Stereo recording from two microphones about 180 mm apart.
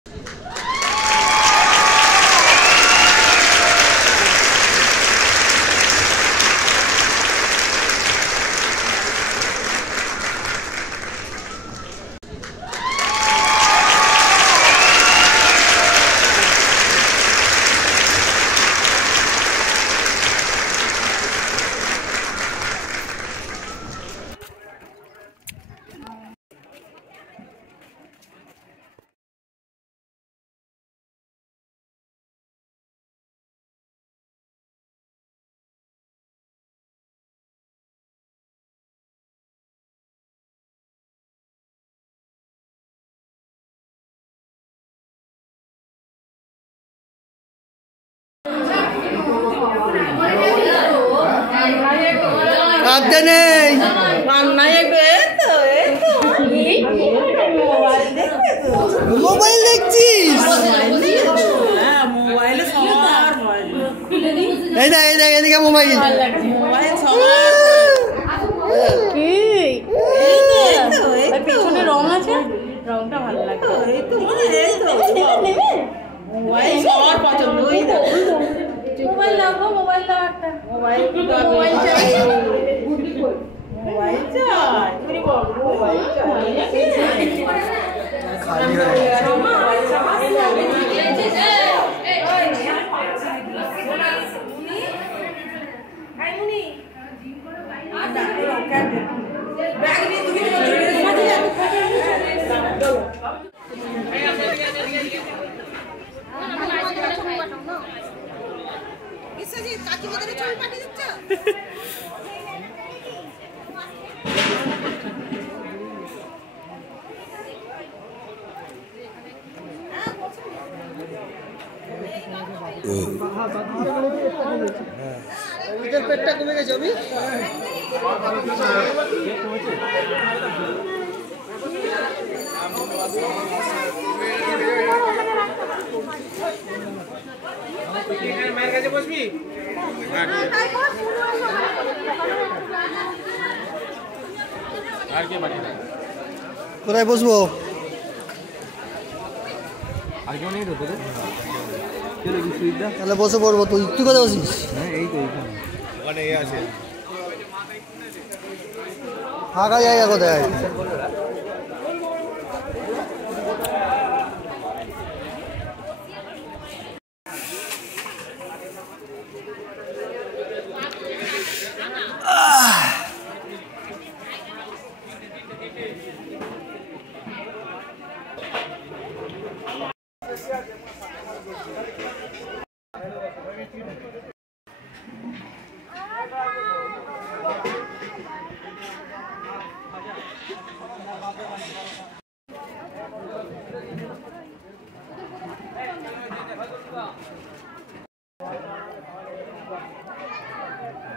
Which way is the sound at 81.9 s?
20° right (ahead or behind).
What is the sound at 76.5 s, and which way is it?
Chatter, 90° right.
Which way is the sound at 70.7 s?
90° right.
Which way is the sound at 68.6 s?
20° right (ahead or behind).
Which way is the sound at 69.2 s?
5° left (ahead or behind).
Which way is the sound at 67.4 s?
15° right (ahead or behind).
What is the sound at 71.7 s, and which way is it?
Chatter, centre (ahead or behind).